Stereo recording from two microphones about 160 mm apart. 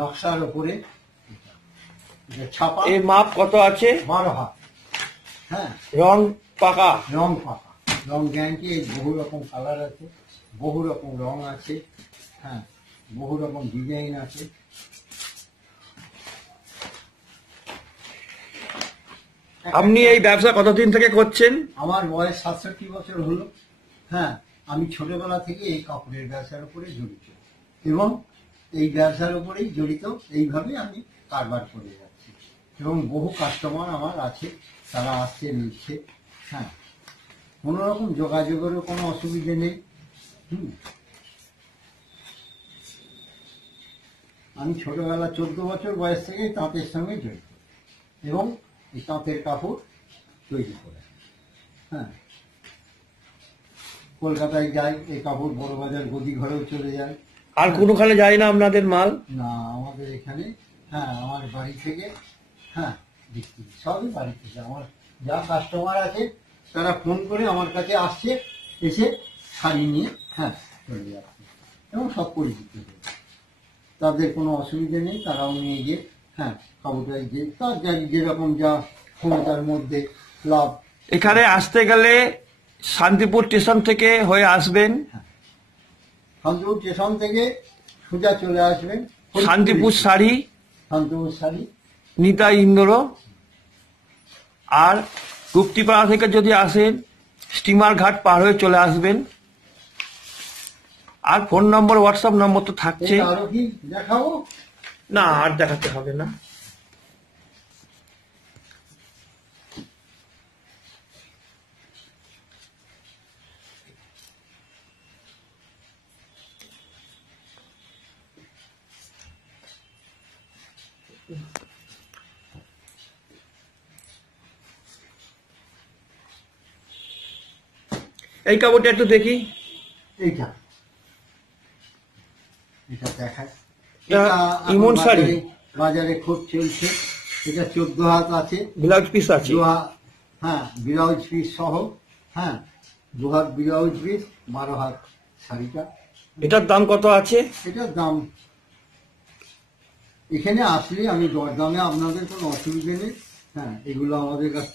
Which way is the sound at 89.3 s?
Centre (ahead or behind).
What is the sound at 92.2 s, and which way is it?
Speech, centre (ahead or behind).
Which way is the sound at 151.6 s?
5° left (ahead or behind).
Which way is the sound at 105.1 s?
Centre (ahead or behind).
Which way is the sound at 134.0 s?
Centre (ahead or behind).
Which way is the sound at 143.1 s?
5° left (ahead or behind).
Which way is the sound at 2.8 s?
Centre (ahead or behind).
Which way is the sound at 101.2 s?
Centre (ahead or behind).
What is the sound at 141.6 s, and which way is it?
Speech, centre (ahead or behind).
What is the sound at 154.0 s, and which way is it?
Speech, centre (ahead or behind).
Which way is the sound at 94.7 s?
Centre (ahead or behind).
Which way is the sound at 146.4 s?
Centre (ahead or behind).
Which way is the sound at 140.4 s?
20° left (ahead or behind).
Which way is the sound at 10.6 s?
Centre (ahead or behind).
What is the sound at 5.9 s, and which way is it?
A man's voice, centre (ahead or behind).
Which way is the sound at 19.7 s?
Centre (ahead or behind).